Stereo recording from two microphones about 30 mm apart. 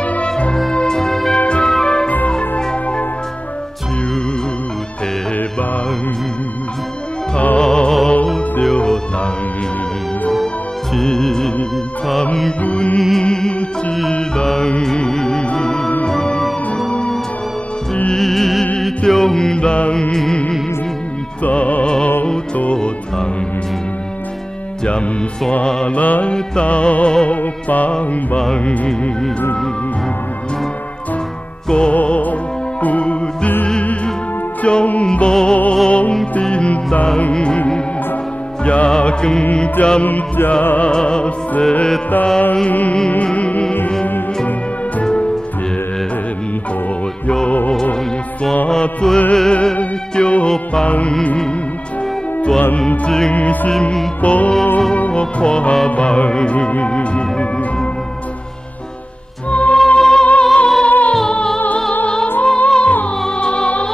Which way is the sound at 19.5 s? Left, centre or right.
Left.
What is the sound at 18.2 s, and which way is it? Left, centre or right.
Music, centre.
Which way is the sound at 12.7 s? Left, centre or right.
Left.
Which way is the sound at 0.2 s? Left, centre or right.
Left.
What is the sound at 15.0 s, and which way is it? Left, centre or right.
Music, left.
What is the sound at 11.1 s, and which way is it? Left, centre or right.
Music, centre.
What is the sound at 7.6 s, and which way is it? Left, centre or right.
Music, left.